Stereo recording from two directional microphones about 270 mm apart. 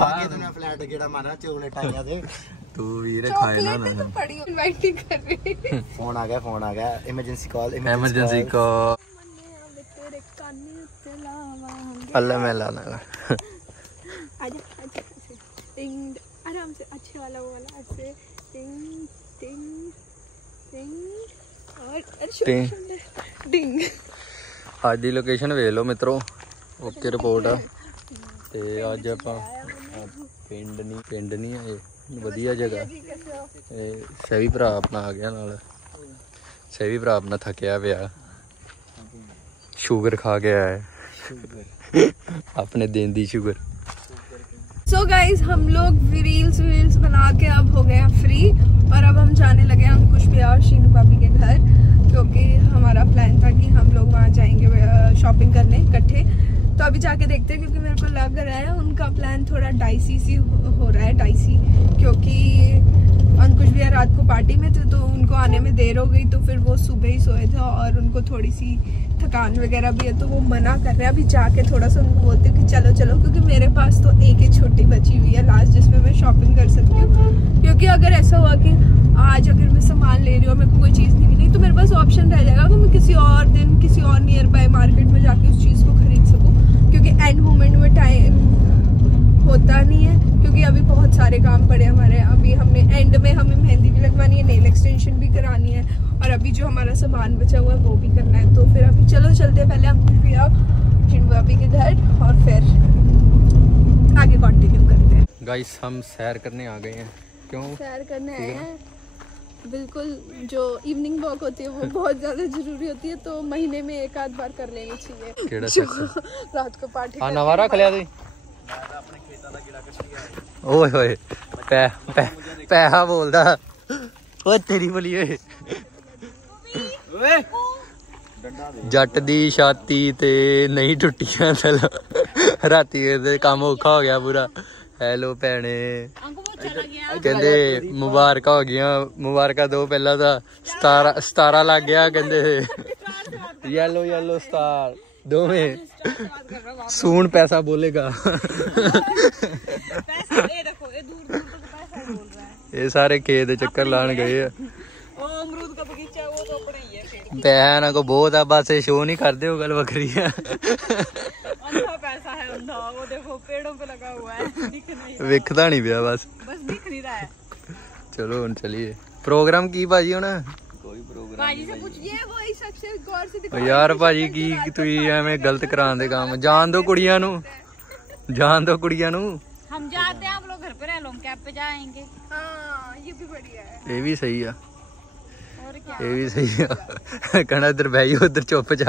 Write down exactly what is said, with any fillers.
आगे तूने फ्लैट गेड़ा मारा चॉकलेट आ गया थे तू वीर खाए ना ना तो पड़ी इनवाइट नहीं कर रही फोन आ गया फोन आ गया इमरजेंसी कॉल इमरजेंसी कॉल तेरे कानी उत्ते लावांगे अल्लाह मैं लाना आजा आजा टिंग आराम से अच्छे वाला वो वाला ऐसे टिंग टिंग टिंग और टिंग टिंग आज दी लोकेशन वेख लो मित्रों ओके रिपोर्ट आ ते आज आपां पिंड नहीं पिंड नहीं है वधिया जगह सही भरा अपना आ गया नाल सही भरा अपना थकिया पिया शुगर खा गया है अपने दिन दी शुगर। सो गाइज हम लोग रील्स वील्स बना के अब हो गए हैं फ्री और अब हम जाने लगे हैं अंकुश भैया और शीनू भाभी के घर क्योंकि हमारा प्लान था कि हम लोग वहाँ जाएंगे शॉपिंग करने इकट्ठे। तो अभी जाके देखते हैं क्योंकि मेरे को लग रहा है उनका प्लान थोड़ा डाइसी सी हो रहा है डाइसी क्योंकि अंकुश भैया रात को पार्टी में थे तो उनको आने में देर हो गई तो फिर वो सुबह ही सोए थे और उनको थोड़ी सी थकान वगैरह भी है तो वो मना कर रहे हैं। अभी जाके थोड़ा सा उनको बोलते हैं कि चलो चलो क्योंकि मेरे पास तो एक ही छुट्टी बची हुई है लास्ट जिसमें मैं शॉपिंग कर सकती हूँ क्योंकि अगर ऐसा हुआ कि आज अगर मैं सामान ले रही हूँ मेरे को कोई चीज़ नहीं मिली तो मेरे पास ऑप्शन रह जाएगा कि मैं किसी और दिन किसी और नियर बाय मार्केट में जाके उस चीज़ को खरीद सकूँ क्योंकि एंड मोमेंट में टाइम होता नहीं है क्योंकि अभी बहुत सारे काम पड़े हमारे। अभी हमने एंड में हमें मेहंदी भी लगवानी है नेल एक्सटेंशन भी करानी है और अभी जो हमारा सामान बचा हुआ है वो भी करना है तो फिर अभी चलो चलते पहले अंकुश भैया शीनू भाभी के घर और फिर आगे कंटिन्यू करते हैं। गाइस हम सैर करने आ गए हैं क्यों सैर करने आए हैं बिल्कुल जो इवनिंग वॉक होती है वो बहुत ज्यादा जरूरी होती है तो महीने में एक आध बार कर लेनी चाहिए रात को पार्टी हाँ नवारा खलिया दी ओए ओए पै पै पैसा बोलदा ओए तेरी बोली ओए जट दी छाती ते नहीं टुटियां चलो राती दे काम औखा हो गया पूरा। हेलो भैने कहते मुबारक हो गया मुबारक दो पहला था सतारा सतारा लग गया कहते येलो येलो स्टार दो में सून पैसा बोलेगा ये सारे खेत चक्कर लान गए बहन को बहुत है बस शो नहीं करते हो गल बकरी है पैसा है वो देखो पेड़ों पे लगा हुआ है विकता नहीं पिया बस बस दिख नहीं रहा है। चलो हम चलिए प्रोग्राम की भाजी होना कोई प्रोग्राम भाजी से पूछिए वो इस शख्स से गौर से दिखाओ यार भाजी की तुई एवें गलत करान दे काम जान दो कुड़ियां नु जान दो कुड़ियां नु हम जाते हैं आप लोग घर पे रह लो कैब पे जाएंगे हां ये भी बढ़िया है ये भी सही है और क्या ये भी सही है कहना इधर भाई उधर चुप जा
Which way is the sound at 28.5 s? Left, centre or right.
Centre.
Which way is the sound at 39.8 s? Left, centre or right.
Centre.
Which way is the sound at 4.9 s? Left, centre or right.
Left.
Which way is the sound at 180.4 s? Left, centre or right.
Centre.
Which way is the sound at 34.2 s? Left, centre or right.
Left.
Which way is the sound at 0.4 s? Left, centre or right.
Left.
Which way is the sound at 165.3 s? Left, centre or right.
Centre.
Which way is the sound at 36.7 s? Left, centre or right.
Centre.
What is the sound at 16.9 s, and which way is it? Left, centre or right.
Cricket, centre.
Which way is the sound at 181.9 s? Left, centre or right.
Centre.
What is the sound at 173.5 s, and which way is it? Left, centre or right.
Speech, centre.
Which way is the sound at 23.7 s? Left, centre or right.
Left.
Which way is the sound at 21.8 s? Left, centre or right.
Left.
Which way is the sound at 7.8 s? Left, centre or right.
Centre.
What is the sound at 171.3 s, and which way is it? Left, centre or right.
Speech, left.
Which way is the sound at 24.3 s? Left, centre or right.
Centre.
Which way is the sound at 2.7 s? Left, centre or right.
Centre.